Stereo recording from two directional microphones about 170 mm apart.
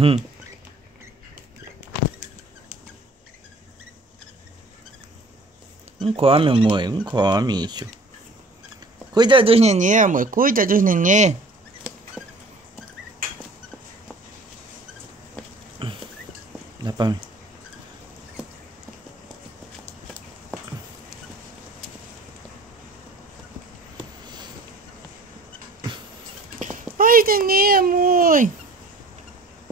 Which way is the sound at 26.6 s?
50° right (ahead or behind).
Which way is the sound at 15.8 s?
30° right (ahead or behind).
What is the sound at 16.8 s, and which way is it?
Speech, 25° right (ahead or behind).